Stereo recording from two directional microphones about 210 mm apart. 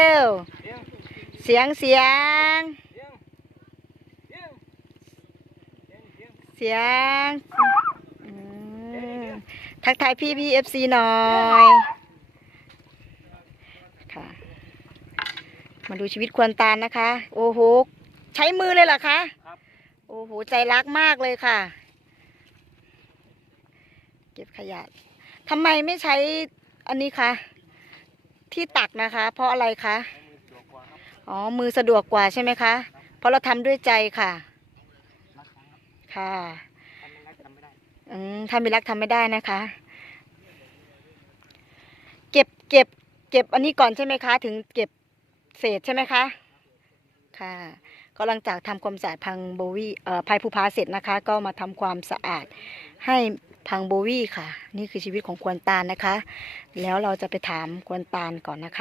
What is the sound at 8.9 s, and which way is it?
Sheep, 5° left (ahead or behind).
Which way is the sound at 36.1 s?
Centre (ahead or behind).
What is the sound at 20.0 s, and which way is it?
Speech, 5° right (ahead or behind).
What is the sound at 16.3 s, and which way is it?
Speech, centre (ahead or behind).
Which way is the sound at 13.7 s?
Centre (ahead or behind).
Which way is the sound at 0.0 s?
Centre (ahead or behind).